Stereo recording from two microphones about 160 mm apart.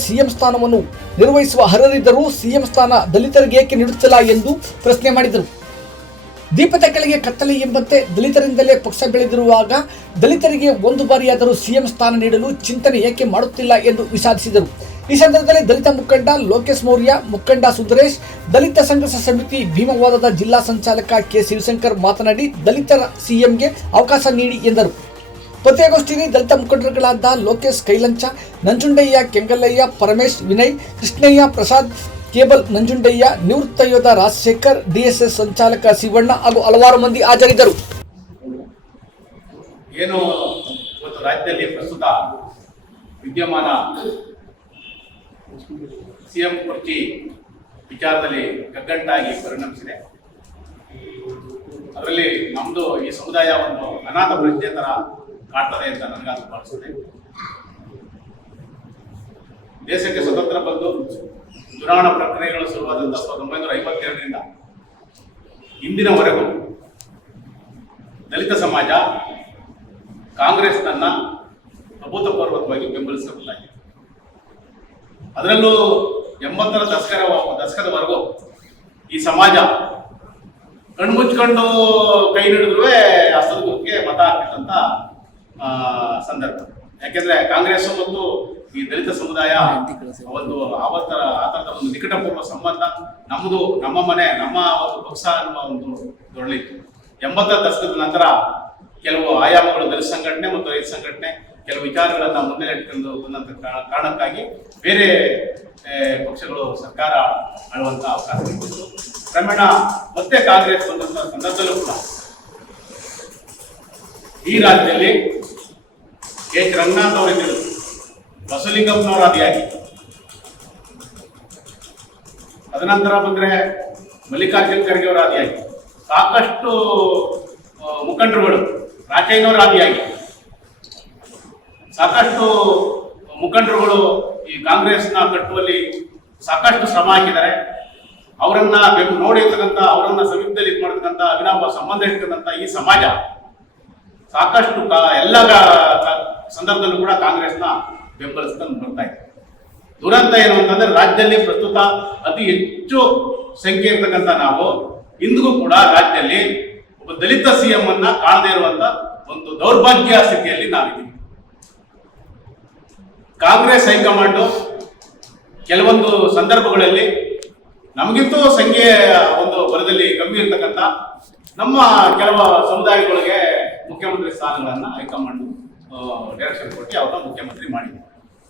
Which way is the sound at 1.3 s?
45° left (ahead or behind).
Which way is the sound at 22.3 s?
50° left (ahead or behind).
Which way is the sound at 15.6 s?
50° left (ahead or behind).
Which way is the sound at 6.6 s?
50° left (ahead or behind).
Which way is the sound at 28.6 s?
50° left (ahead or behind).